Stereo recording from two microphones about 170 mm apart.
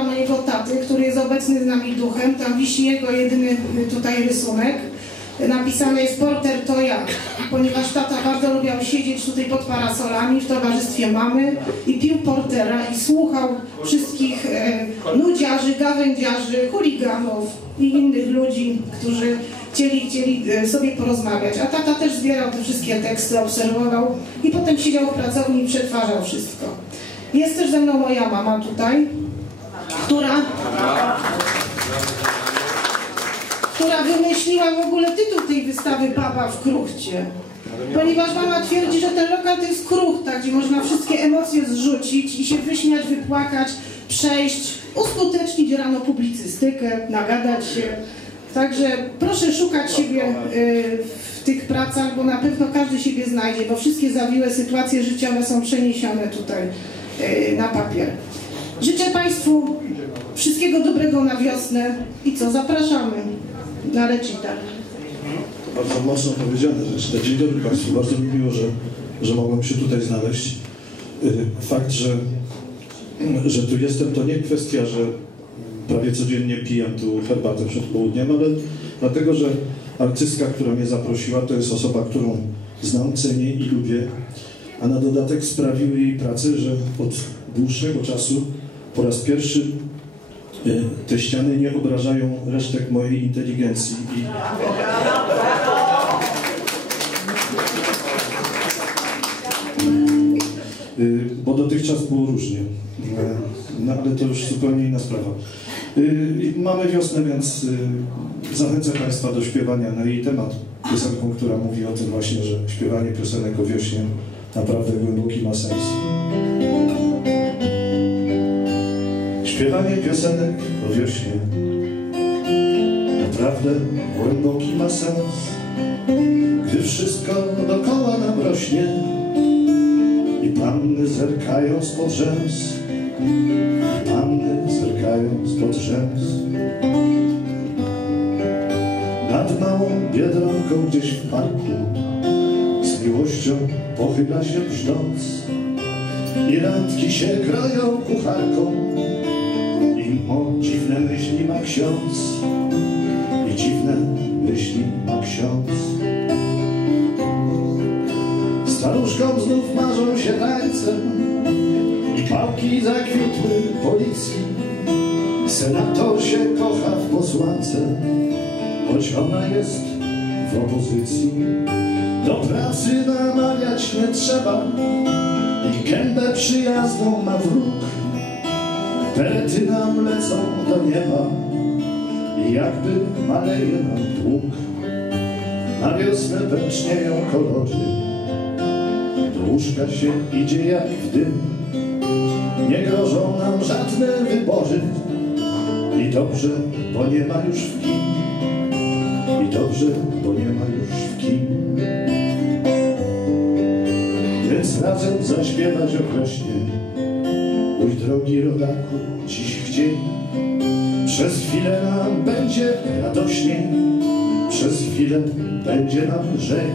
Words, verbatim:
mojego taty, który jest obecny z nami duchem, tam wisi jego jedyny tutaj rysunek. Napisane jest porter to ja, ponieważ tata bardzo lubiał siedzieć tutaj pod parasolami w towarzystwie mamy i pił portera i słuchał wszystkich e, nudziarzy, gawędziarzy, chuliganów i innych ludzi, którzy chcieli, chcieli sobie porozmawiać. A tata też zbierał te wszystkie teksty, obserwował i potem siedział w pracowni i przetwarzał wszystko. Jest też ze mną moja mama tutaj, która... która wymyśliła w ogóle tytuł tej wystawy Baba w kruchcie. Ponieważ mama twierdzi, że ten lokal to jest kruchta, gdzie można wszystkie emocje zrzucić i się wyśmiać, wypłakać, przejść, uskutecznić rano publicystykę, nagadać się. Także proszę szukać siebie w tych pracach, bo na pewno każdy siebie znajdzie, bo wszystkie zawiłe sytuacje życiowe są przeniesione tutaj na papier. Życzę Państwu wszystkiego dobrego na wiosnę i co, zapraszamy na recital. To bardzo mocno powiedziane rzeczy. Dzień dobry Państwu, bardzo mi miło, że, że mogłem się tutaj znaleźć. Fakt, że, że tu jestem, to nie kwestia, że prawie codziennie piję tu herbatę przed południem, ale dlatego, że artystka, która mnie zaprosiła, to jest osoba, którą znam, cenię i lubię, a na dodatek sprawiły jej prace, że od dłuższego czasu po raz pierwszy te ściany nie obrażają resztek mojej inteligencji. I, bo dotychczas było różnie. No ale to już zupełnie inna sprawa. Mamy wiosnę, więc zachęcę Państwa do śpiewania na jej temat. Piosenką, która mówi o tym właśnie, że śpiewanie piosenek o wiośnie naprawdę głęboki ma sens. Śpiewanie piosenek o wiośnie naprawdę głęboki ma sens, gdy wszystko dookoła nam rośnie i panny zerkają spod rzęs, i panny zerkają spod rzęs. Nad małą biedronką gdzieś w parku z miłością pochyla się brzdąc i randki się kroją kucharką. O, dziwne myśli ma ksiądz i dziwne myśli ma ksiądz. Staruszkom znów marzą się tańce i pałki zakwitły policji. Senator się kocha w posłance, choć ona jest w opozycji. Do pracy namawiać nie trzeba i gębę przyjazną ma wróg. Perety nam lecą do nieba i jakby maleje nam dług. Na wiosnę pęcznieją kolory, do łóżka się idzie jak w dym. Nie grożą nam żadne wybory i dobrze, bo nie ma już w kim. I dobrze, bo nie ma już w kim. Więc razem zaśpiewać okrośnie. Mój drogi rodaku, dziś w dzień, przez chwilę nam będzie radośniej, przez chwilę będzie nam lżej.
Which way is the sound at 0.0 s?
10° left (ahead or behind).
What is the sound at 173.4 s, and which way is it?
Music, 5° left (ahead or behind).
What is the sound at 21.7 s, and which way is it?
A woman's voice, 10° left (ahead or behind).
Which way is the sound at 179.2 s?
10° left (ahead or behind).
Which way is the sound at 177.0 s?
10° left (ahead or behind).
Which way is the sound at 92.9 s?
20° left (ahead or behind).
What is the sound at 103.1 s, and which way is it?
A man's voice, 20° left (ahead or behind).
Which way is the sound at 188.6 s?
5° left (ahead or behind).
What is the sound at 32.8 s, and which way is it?
Applause, 10° left (ahead or behind).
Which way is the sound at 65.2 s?
15° left (ahead or behind).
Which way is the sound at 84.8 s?
25° left (ahead or behind).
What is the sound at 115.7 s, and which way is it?
Music, 10° left (ahead or behind).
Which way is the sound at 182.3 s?
10° left (ahead or behind).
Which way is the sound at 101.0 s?
15° left (ahead or behind).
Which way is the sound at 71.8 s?
5° left (ahead or behind).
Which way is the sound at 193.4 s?
10° left (ahead or behind).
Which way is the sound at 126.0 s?
10° left (ahead or behind).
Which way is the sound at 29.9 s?
10° left (ahead or behind).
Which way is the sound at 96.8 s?
10° left (ahead or behind).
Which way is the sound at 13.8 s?
10° left (ahead or behind).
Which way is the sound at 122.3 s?
5° left (ahead or behind).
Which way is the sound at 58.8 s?
5° left (ahead or behind).